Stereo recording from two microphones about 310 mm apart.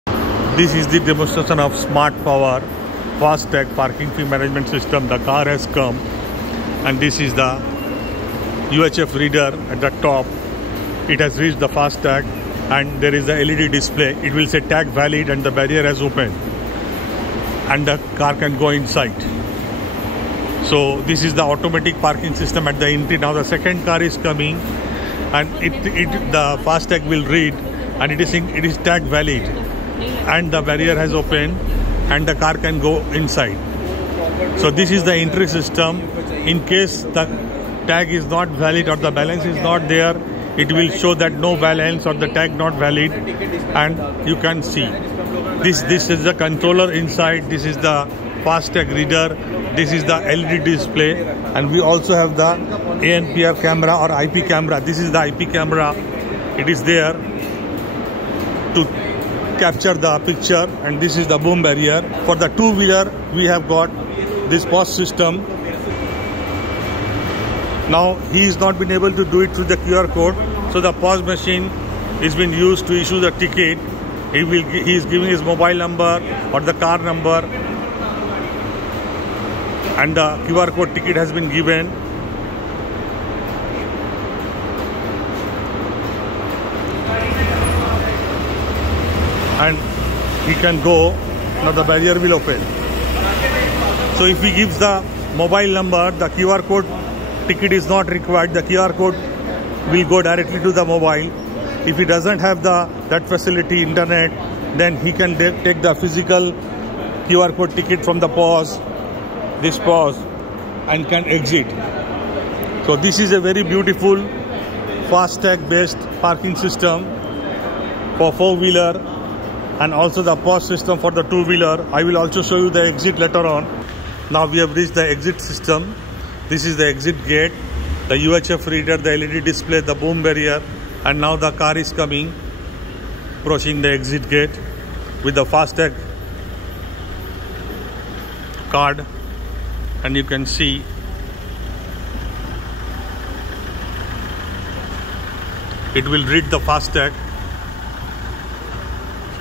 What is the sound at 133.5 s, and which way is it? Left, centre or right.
Speech, centre.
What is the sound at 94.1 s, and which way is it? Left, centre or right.
A man's voice, centre.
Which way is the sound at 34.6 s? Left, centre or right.
Centre.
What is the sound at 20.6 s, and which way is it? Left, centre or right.
Speech, centre.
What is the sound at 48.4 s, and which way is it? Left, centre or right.
A man's voice, centre.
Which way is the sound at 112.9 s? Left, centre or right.
Centre.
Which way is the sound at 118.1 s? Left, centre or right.
Right.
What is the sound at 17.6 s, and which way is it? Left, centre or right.
Speech, centre.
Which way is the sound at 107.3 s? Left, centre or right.
Centre.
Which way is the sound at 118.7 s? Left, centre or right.
Centre.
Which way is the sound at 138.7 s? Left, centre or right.
Centre.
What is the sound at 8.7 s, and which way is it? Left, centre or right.
Speech, centre.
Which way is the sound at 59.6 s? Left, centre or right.
Centre.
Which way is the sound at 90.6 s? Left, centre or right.
Centre.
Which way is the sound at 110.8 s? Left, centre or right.
Centre.